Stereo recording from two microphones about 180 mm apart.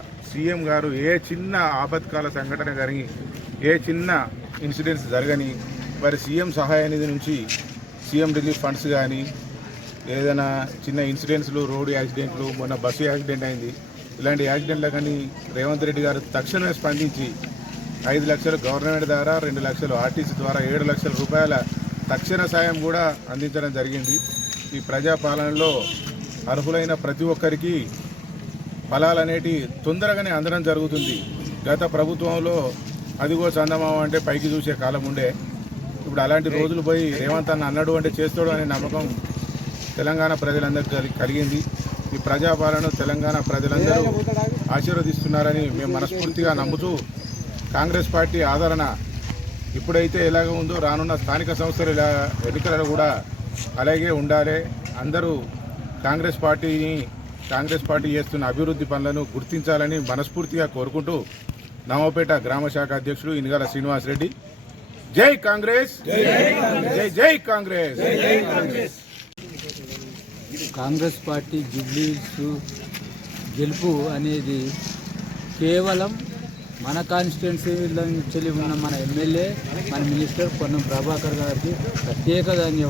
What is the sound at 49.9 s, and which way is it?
Speech, 35° right (ahead or behind).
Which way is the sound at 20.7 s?
35° right (ahead or behind).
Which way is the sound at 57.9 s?
5° right (ahead or behind).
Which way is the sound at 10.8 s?
35° right (ahead or behind).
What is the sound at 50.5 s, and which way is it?
Speech, 10° right (ahead or behind).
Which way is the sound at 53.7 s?
35° right (ahead or behind).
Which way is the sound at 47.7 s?
5° right (ahead or behind).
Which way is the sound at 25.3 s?
15° right (ahead or behind).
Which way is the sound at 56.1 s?
10° right (ahead or behind).